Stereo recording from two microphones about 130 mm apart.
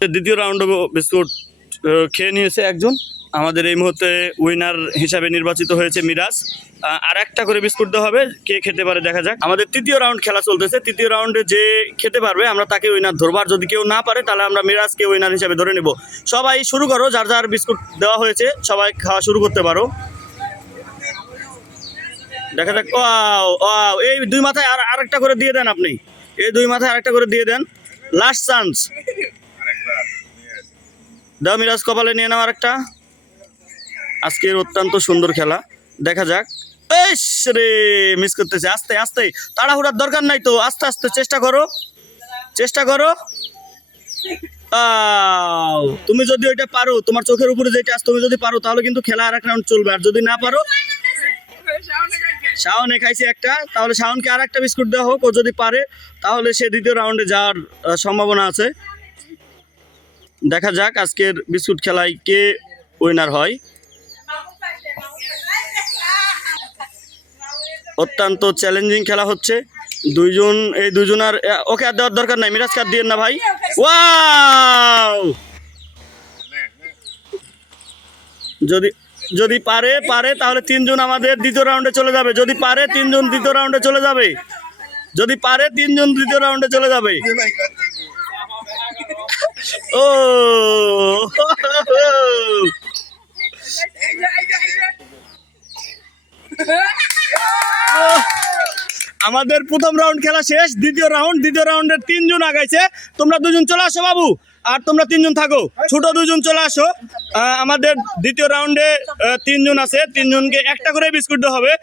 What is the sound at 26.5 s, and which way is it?
Speech, 5° left (ahead or behind).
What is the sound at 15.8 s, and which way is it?
A man's voice, 5° left (ahead or behind).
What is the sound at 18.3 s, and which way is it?
A man's voice, 5° left (ahead or behind).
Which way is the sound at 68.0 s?
5° left (ahead or behind).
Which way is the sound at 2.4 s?
15° right (ahead or behind).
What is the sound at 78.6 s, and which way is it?
A man's voice, 5° left (ahead or behind).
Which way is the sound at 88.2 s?
35° right (ahead or behind).